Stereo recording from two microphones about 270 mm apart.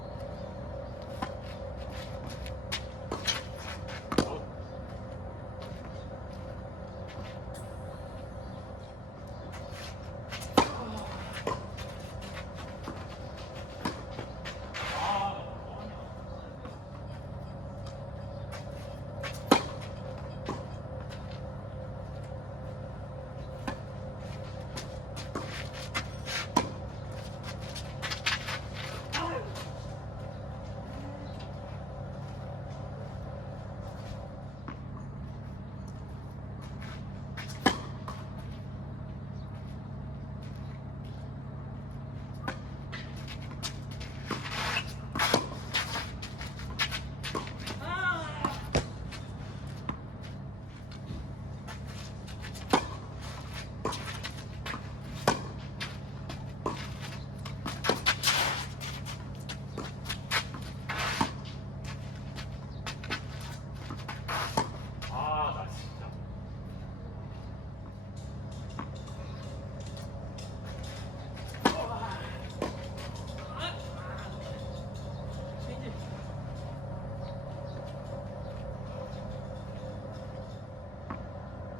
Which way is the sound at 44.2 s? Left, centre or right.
Centre.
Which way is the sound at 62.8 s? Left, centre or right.
Centre.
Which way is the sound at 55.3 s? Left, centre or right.
Centre.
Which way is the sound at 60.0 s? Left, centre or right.
Centre.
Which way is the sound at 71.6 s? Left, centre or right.
Centre.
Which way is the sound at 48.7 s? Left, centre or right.
Right.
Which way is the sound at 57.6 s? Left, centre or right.
Centre.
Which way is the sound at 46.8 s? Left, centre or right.
Centre.